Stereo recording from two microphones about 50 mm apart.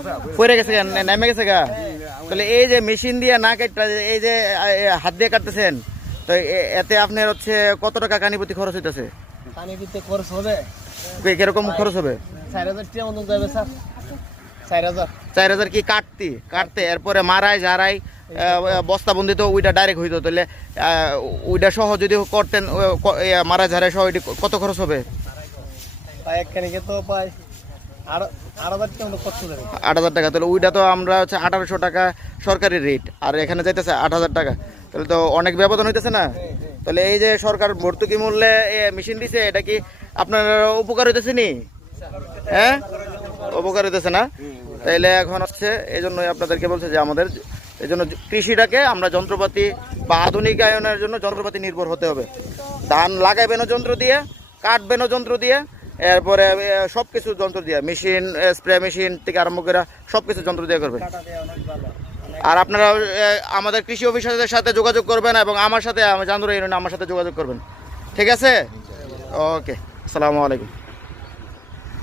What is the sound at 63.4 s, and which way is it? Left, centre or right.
Speech, centre.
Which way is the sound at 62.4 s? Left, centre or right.
Right.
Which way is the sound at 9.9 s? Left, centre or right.
Centre.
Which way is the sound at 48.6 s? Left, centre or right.
Right.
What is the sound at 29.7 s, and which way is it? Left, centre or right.
Speech, centre.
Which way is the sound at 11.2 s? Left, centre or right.
Right.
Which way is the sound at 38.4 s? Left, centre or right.
Right.